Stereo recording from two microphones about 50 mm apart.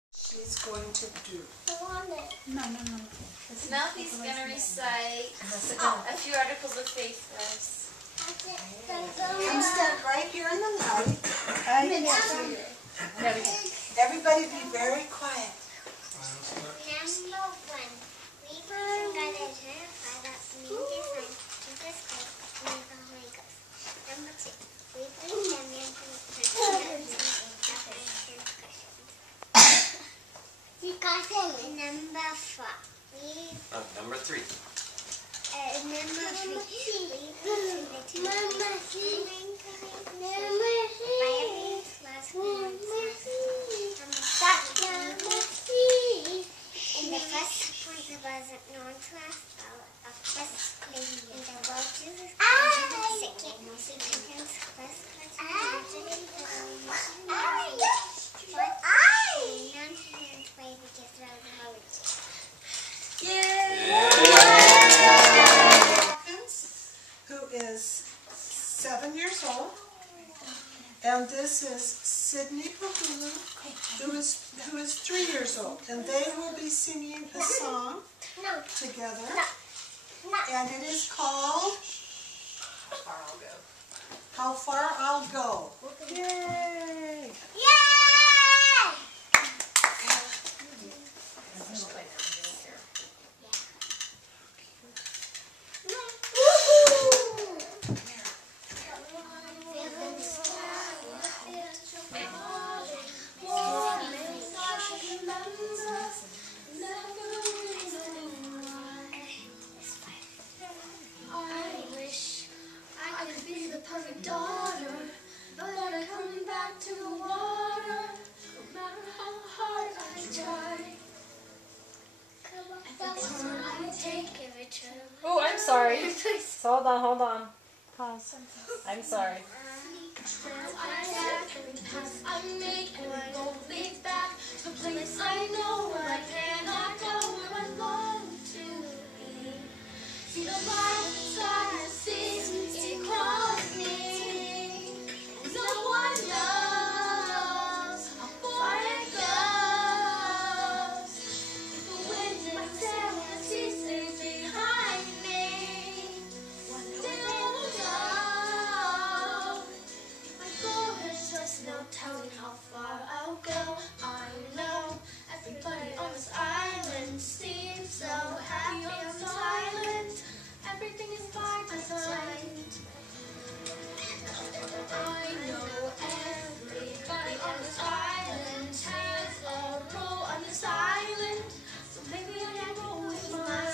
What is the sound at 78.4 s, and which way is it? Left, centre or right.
A child's voice, centre.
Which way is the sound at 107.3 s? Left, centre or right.
Right.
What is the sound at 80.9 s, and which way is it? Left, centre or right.
A child's voice, centre.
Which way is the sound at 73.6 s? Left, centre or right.
Centre.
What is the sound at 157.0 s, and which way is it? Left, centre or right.
Music, centre.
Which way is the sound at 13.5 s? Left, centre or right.
Centre.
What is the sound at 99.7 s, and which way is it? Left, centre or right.
Child singing, right.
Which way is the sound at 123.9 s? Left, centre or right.
Centre.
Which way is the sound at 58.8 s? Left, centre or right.
Centre.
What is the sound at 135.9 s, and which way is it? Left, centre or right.
Music, centre.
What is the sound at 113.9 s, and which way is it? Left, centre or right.
Child singing, centre.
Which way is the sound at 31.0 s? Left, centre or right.
Left.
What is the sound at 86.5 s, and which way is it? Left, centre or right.
Speech, centre.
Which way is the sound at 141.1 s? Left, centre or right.
Centre.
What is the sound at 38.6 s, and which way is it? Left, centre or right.
Child singing, left.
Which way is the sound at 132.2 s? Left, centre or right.
Centre.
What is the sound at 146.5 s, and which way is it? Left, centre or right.
Music, centre.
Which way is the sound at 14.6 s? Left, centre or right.
Centre.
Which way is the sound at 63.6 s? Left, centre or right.
Right.